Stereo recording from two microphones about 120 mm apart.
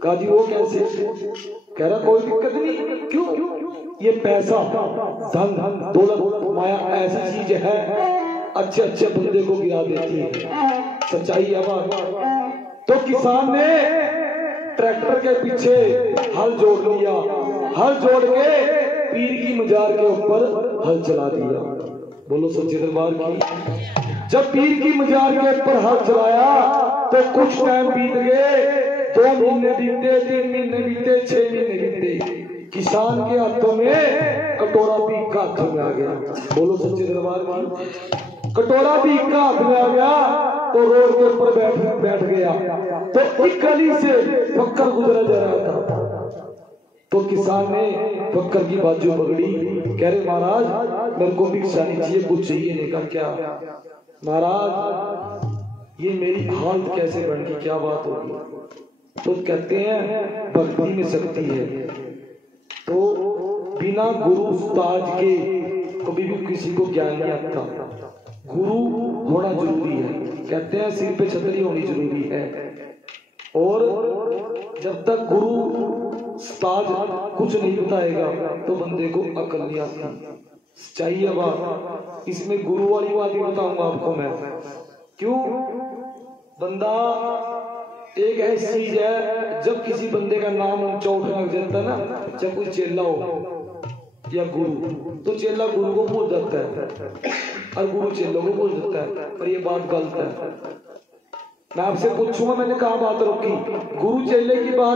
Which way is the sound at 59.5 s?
35° right (ahead or behind).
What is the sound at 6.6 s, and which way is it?
A man's voice, 35° right (ahead or behind).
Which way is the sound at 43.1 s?
40° right (ahead or behind).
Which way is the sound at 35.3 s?
35° right (ahead or behind).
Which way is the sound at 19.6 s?
35° right (ahead or behind).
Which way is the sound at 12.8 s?
35° right (ahead or behind).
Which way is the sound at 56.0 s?
35° right (ahead or behind).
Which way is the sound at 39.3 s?
40° right (ahead or behind).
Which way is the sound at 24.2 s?
35° right (ahead or behind).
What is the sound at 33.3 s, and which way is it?
A man's voice, 35° right (ahead or behind).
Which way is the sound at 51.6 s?
40° right (ahead or behind).